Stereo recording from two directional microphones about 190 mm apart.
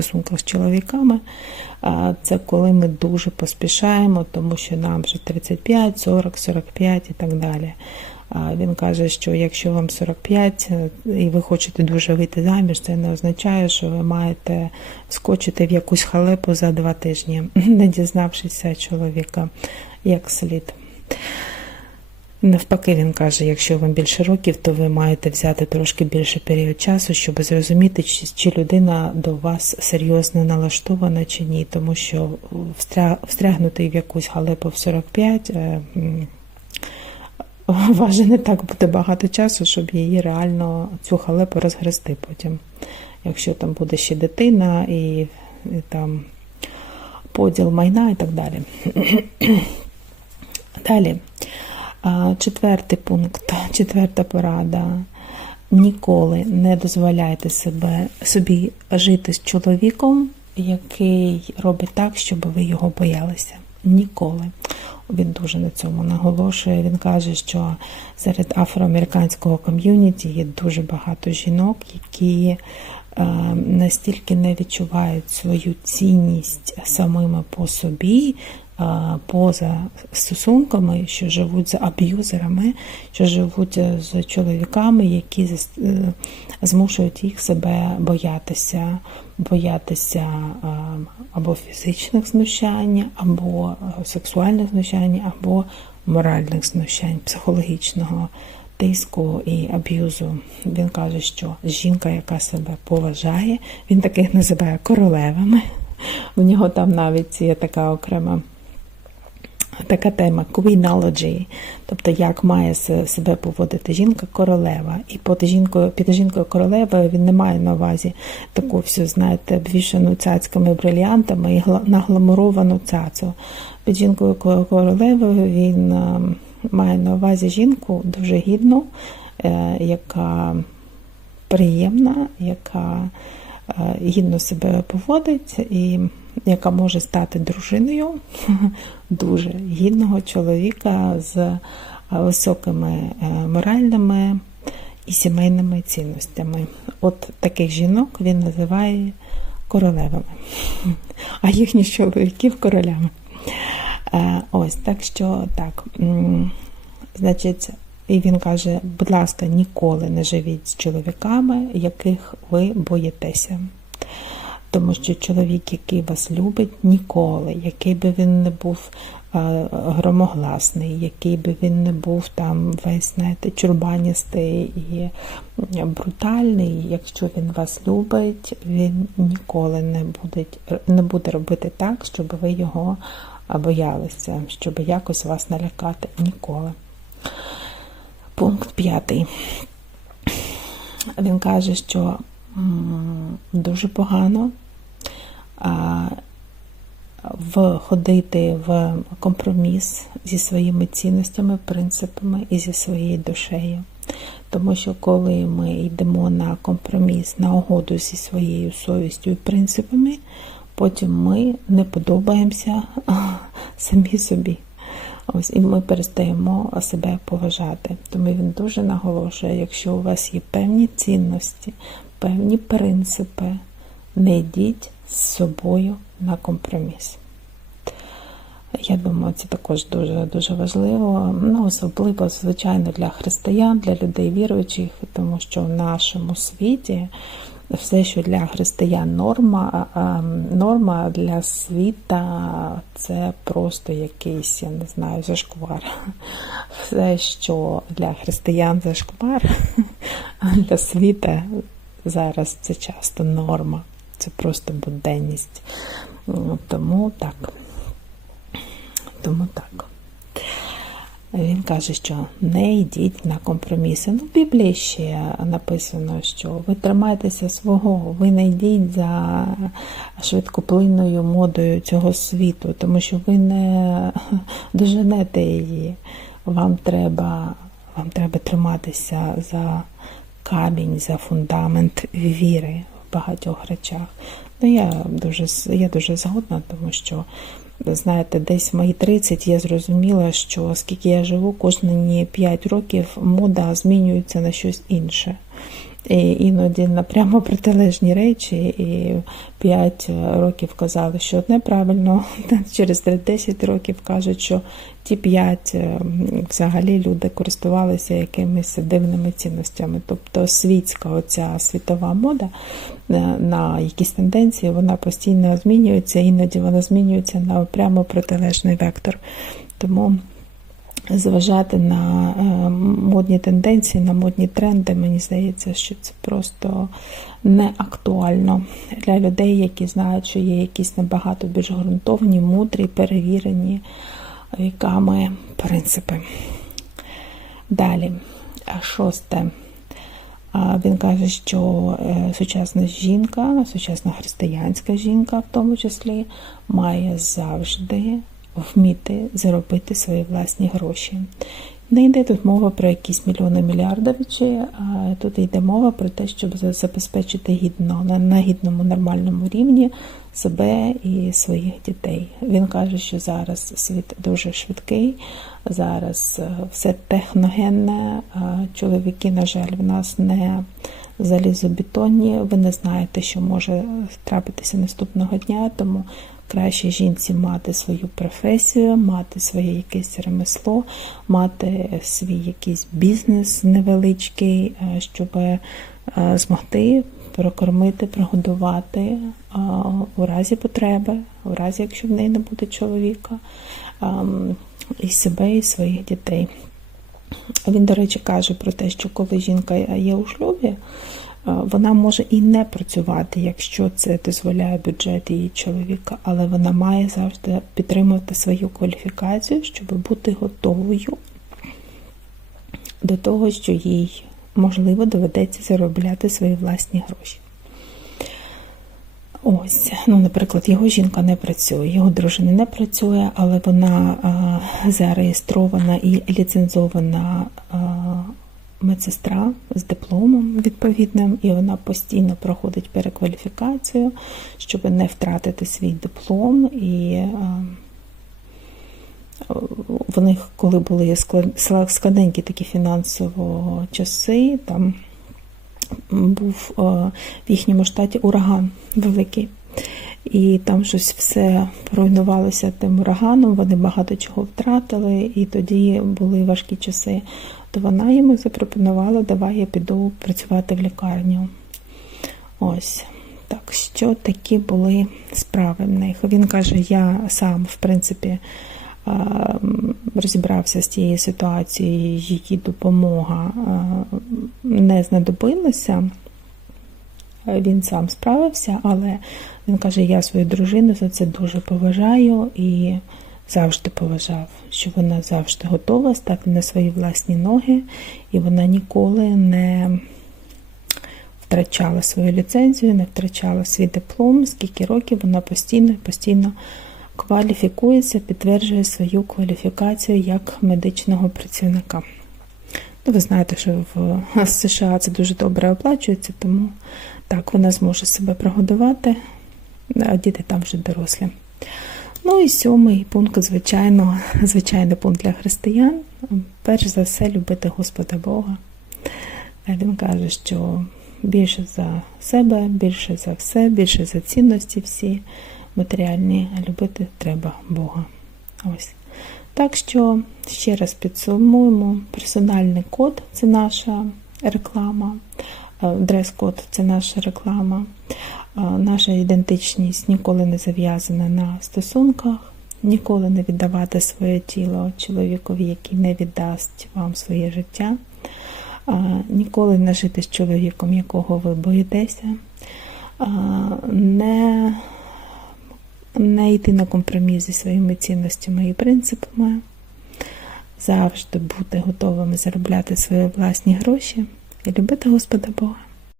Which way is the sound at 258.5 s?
25° right (ahead or behind).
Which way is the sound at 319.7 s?
30° right (ahead or behind).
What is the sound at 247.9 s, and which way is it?
Speech, 30° right (ahead or behind).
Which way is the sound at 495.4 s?
45° right (ahead or behind).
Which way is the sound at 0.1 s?
45° right (ahead or behind).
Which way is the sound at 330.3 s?
30° right (ahead or behind).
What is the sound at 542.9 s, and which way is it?
Speech, 35° right (ahead or behind).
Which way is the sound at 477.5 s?
35° right (ahead or behind).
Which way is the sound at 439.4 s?
30° right (ahead or behind).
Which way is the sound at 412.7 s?
30° right (ahead or behind).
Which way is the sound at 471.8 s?
35° right (ahead or behind).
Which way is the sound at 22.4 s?
45° right (ahead or behind).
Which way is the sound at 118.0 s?
35° right (ahead or behind).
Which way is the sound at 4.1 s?
30° right (ahead or behind).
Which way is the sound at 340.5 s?
35° right (ahead or behind).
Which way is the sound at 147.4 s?
40° right (ahead or behind).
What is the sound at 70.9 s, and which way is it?
Speech, 40° right (ahead or behind).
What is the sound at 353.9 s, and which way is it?
A woman's voice, 25° right (ahead or behind).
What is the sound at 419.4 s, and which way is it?
Speech, 40° right (ahead or behind).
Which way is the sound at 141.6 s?
30° right (ahead or behind).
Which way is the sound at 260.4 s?
25° right (ahead or behind).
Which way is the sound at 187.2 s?
30° right (ahead or behind).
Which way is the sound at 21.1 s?
50° right (ahead or behind).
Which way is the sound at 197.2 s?
30° right (ahead or behind).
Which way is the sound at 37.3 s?
30° right (ahead or behind).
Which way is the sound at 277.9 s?
35° right (ahead or behind).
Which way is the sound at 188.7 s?
35° right (ahead or behind).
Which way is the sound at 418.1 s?
35° right (ahead or behind).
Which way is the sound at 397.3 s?
25° right (ahead or behind).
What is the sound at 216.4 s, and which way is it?
Speech, 20° right (ahead or behind).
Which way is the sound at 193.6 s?
30° right (ahead or behind).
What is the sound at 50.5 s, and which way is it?
Speech, 35° right (ahead or behind).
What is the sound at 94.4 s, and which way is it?
Speech, 35° right (ahead or behind).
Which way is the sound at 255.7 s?
20° right (ahead or behind).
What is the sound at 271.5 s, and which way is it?
Speech, 35° right (ahead or behind).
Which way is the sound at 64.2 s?
35° right (ahead or behind).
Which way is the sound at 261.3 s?
35° right (ahead or behind).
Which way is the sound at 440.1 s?
35° right (ahead or behind).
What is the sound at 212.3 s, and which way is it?
Speech, 35° right (ahead or behind).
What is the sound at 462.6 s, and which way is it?
A woman's voice, 35° right (ahead or behind).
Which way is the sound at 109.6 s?
40° right (ahead or behind).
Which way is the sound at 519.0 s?
45° right (ahead or behind).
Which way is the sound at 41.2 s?
40° right (ahead or behind).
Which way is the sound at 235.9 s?
30° right (ahead or behind).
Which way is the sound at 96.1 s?
40° right (ahead or behind).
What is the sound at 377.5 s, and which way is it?
Speech, 35° right (ahead or behind).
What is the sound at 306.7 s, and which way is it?
Speech, 40° right (ahead or behind).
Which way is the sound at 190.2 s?
30° right (ahead or behind).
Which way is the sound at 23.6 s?
40° right (ahead or behind).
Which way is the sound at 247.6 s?
15° right (ahead or behind).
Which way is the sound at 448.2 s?
35° right (ahead or behind).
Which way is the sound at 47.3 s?
35° right (ahead or behind).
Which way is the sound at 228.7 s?
30° right (ahead or behind).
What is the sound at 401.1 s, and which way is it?
Speech, 30° right (ahead or behind).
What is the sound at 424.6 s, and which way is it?
Speech, 40° right (ahead or behind).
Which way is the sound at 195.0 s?
30° right (ahead or behind).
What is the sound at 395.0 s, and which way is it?
Speech, 40° right (ahead or behind).